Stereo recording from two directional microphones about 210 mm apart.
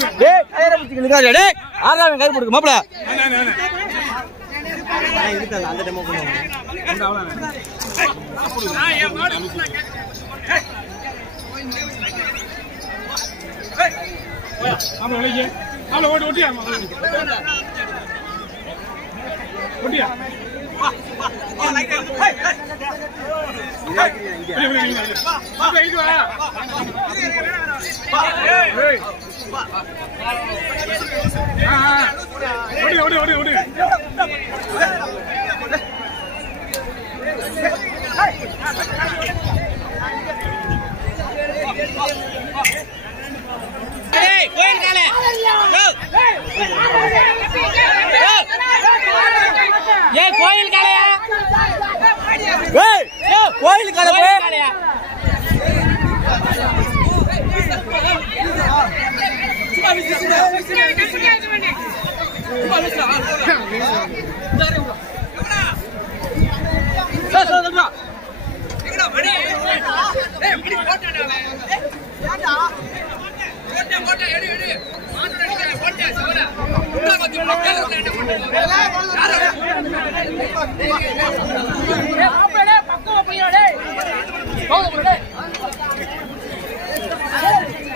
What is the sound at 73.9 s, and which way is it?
Chatter, 45° left (ahead or behind).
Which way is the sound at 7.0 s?
25° left (ahead or behind).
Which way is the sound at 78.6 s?
25° right (ahead or behind).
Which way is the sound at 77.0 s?
45° left (ahead or behind).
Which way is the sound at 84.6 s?
20° right (ahead or behind).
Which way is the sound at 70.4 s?
45° left (ahead or behind).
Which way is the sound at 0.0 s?
20° right (ahead or behind).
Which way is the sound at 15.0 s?
30° left (ahead or behind).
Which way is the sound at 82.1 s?
55° right (ahead or behind).